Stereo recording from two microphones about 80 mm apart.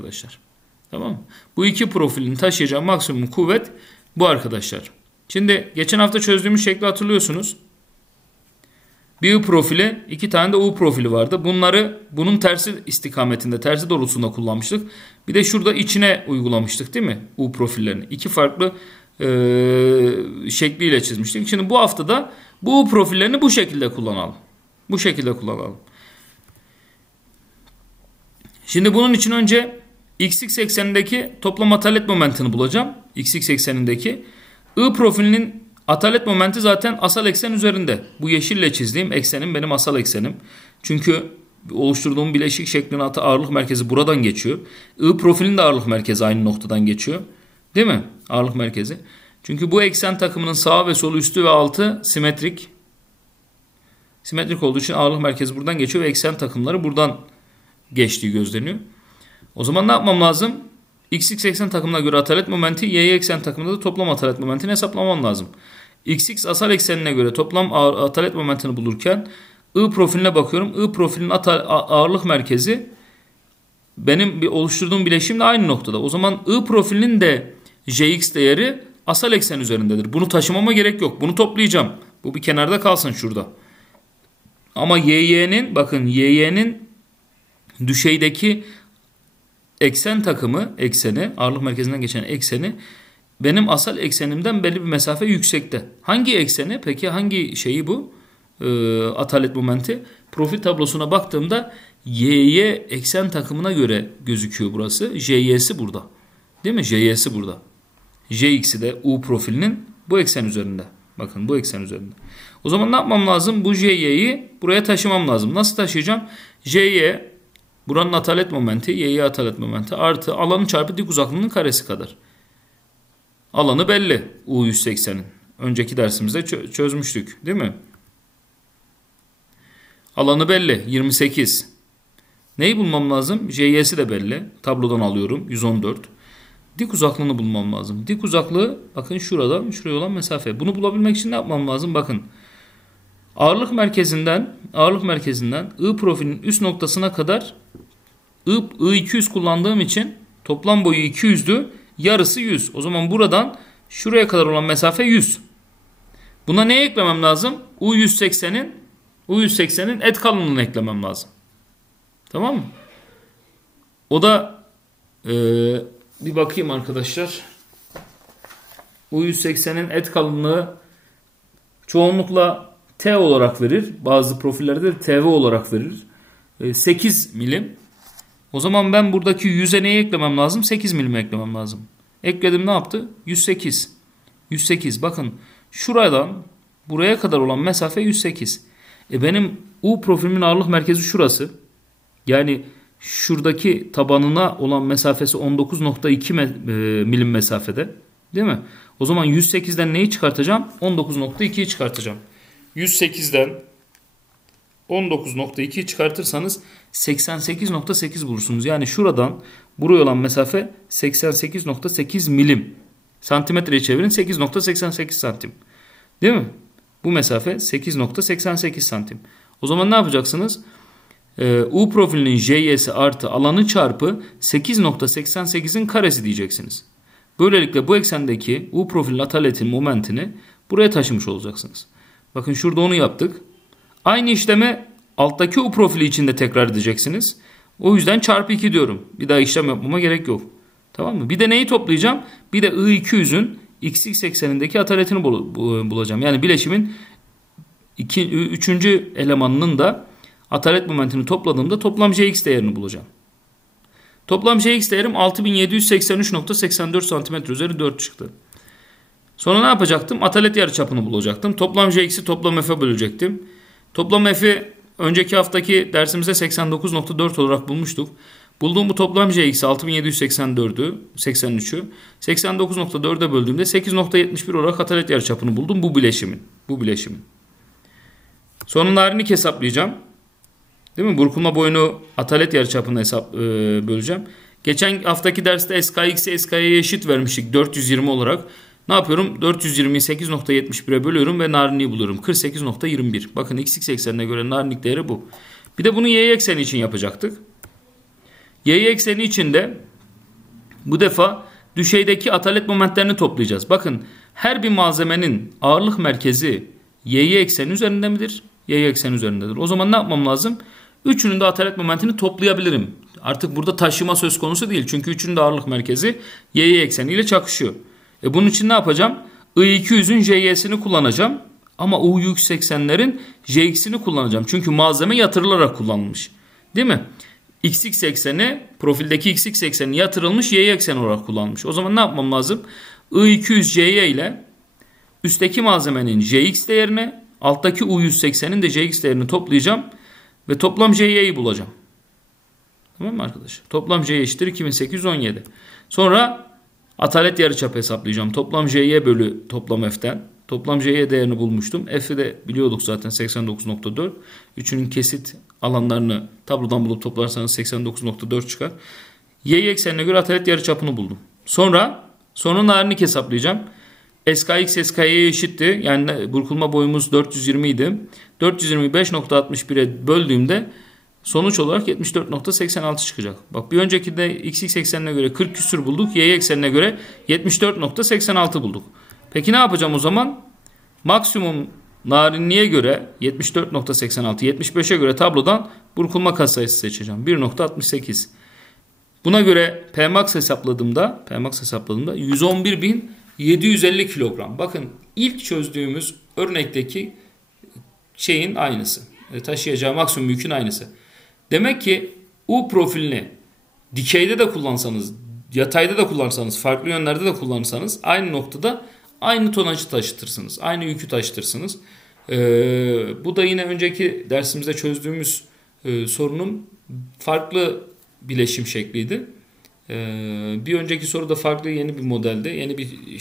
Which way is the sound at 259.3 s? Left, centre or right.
Centre.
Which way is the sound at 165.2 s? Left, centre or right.
Centre.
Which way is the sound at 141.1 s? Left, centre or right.
Centre.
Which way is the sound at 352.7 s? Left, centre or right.
Centre.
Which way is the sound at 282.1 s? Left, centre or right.
Centre.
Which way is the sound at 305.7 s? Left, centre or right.
Centre.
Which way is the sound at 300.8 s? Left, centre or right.
Centre.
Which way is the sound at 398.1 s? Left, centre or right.
Centre.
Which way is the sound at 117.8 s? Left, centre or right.
Centre.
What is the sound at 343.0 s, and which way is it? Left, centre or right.
Speech, centre.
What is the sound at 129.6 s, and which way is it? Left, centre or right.
Speech, centre.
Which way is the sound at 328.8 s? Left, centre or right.
Centre.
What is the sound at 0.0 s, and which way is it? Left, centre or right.
Speech, centre.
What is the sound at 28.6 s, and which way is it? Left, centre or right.
Speech, centre.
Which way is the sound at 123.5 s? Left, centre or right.
Centre.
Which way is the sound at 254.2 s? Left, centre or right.
Centre.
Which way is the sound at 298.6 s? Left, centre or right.
Centre.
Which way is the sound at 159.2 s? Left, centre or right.
Centre.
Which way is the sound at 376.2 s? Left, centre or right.
Centre.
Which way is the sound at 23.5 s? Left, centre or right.
Centre.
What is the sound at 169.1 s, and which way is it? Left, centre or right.
Speech, right.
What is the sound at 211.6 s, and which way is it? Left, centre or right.
Speech, centre.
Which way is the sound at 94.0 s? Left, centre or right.
Centre.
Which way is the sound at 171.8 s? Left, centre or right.
Right.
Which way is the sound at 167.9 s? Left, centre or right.
Right.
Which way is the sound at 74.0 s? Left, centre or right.
Centre.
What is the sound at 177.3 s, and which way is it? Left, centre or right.
Speech, centre.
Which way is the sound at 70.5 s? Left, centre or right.
Centre.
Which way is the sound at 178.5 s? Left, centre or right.
Centre.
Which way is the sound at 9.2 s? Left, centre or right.
Centre.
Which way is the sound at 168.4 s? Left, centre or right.
Right.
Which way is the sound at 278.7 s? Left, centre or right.
Centre.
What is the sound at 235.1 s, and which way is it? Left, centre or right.
A man's voice, centre.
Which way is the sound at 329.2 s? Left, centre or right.
Centre.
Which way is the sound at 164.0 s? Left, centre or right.
Centre.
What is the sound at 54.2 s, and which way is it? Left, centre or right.
A man's voice, centre.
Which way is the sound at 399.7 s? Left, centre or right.
Centre.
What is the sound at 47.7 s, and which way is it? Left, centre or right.
A man's voice, centre.